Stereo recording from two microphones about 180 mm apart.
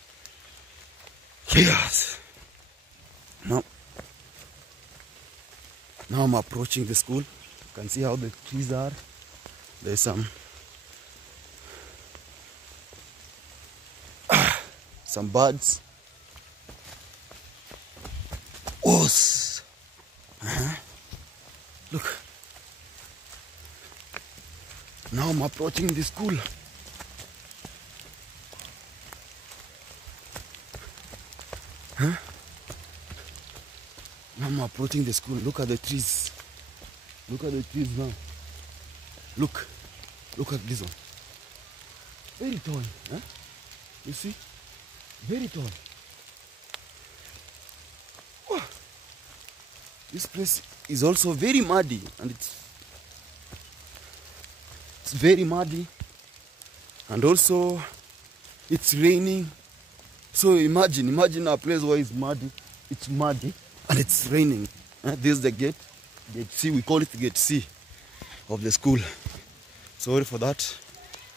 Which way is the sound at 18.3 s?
25° right (ahead or behind).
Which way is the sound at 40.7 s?
20° right (ahead or behind).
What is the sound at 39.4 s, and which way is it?
Speech, 20° right (ahead or behind).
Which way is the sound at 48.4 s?
20° right (ahead or behind).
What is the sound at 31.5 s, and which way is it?
Rain on surface, 10° right (ahead or behind).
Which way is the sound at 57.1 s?
10° right (ahead or behind).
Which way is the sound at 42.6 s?
35° right (ahead or behind).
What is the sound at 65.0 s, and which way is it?
Speech, 5° left (ahead or behind).